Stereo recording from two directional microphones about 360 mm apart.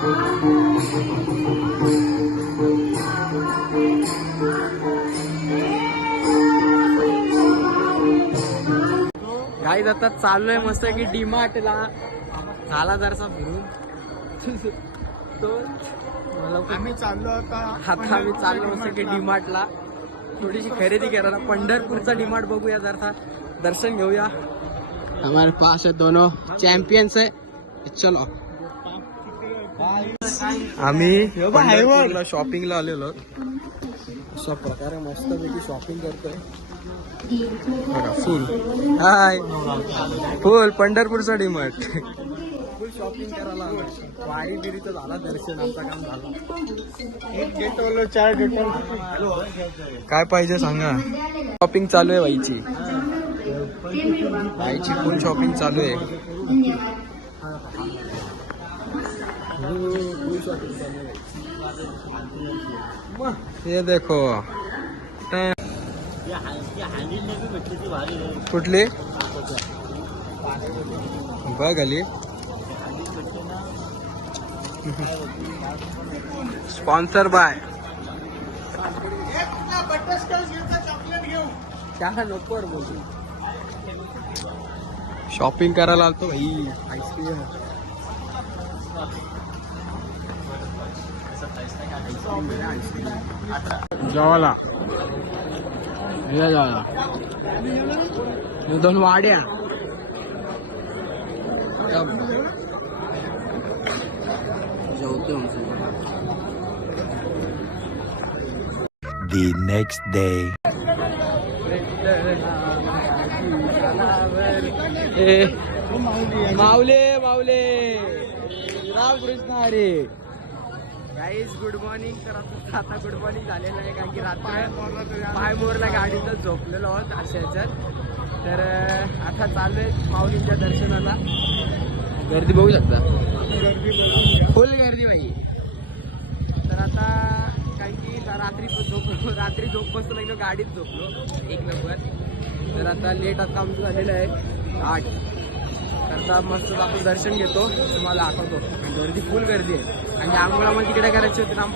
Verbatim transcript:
Guys आता चाललोय मस्त की डीमार्टला. झाला जरासा फिरून तो आम्ही चाललो आता आता आम्ही चाललो मस्त की डीमार्टला थोडीशी खरेदी करायला. पंढरपूरचा डीमार्ट बघूया, जरा दर्शन घेऊया. हमारे पास है दोनों चैंपियंस है, चलो. आम्ही पंढरपूरला शॉपिंगला आलेलो अशा प्रकारे मस्तपैकी शॉपिंग करतोय. फुल हाय फुल पंढरपूरचा डीमार्ट फुल शॉपिंग करायला वारी बिरी तर झाला, दर्शन आमचा काम झाला. एक डेटॉल चार डेटॉल काय पाहिजे सांगा. शॉपिंग चालू आहे बाईची बाईची फुल शॉपिंग चालू आहे. ये देखो कुठली बघ आली. स्पॉन्सर बाय शॉपिंग करायला आलतो भाई. आईस्क्रीम जेवायला जेवायला दोन वाड्या जेवतो. The next day. माऊले माऊले रामकृष्ण हरे. Guys good morning. तर आता गुड मॉर्निंग झालेलं आहे कारण की रात्र पाय मोरला गाडीतच झोपलेलो आहोत अशा ह्याच्यात. तर आता चाललोय माऊलींच्या दर्शनाला. गर्दी बघू शकता, फुल गर्दी बाई. तर आता कारण की रात्री झोपलो रात्री झोप बसतो नाही गाडीत झोपलो एक नंबर. तर आता लेट आता आमचं झालेलं आहे आठ. तर आता मस्त आपण दर्शन घेतो, तुम्हाला दाखवतो. गर्दी फुल गर्दी आहे आणि आंघोळा मग तिकडे करायची होती ना.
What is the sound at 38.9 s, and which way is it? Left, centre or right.
A man's voice, centre.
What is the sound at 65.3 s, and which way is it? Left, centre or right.
A man's voice, centre.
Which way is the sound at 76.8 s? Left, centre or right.
Centre.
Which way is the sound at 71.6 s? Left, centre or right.
Centre.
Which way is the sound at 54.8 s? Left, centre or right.
Centre.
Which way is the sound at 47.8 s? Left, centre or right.
Left.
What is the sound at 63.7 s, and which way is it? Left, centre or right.
A man's voice, centre.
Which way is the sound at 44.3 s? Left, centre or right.
Centre.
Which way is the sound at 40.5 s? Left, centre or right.
Centre.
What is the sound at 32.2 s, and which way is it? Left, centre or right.
A man's voice, centre.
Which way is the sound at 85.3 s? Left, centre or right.
Centre.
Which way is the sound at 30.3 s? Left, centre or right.
Centre.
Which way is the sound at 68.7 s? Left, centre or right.
Centre.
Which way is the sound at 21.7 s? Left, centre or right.
Centre.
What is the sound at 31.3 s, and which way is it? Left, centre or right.
A man's voice, left.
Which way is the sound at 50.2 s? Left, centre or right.
Centre.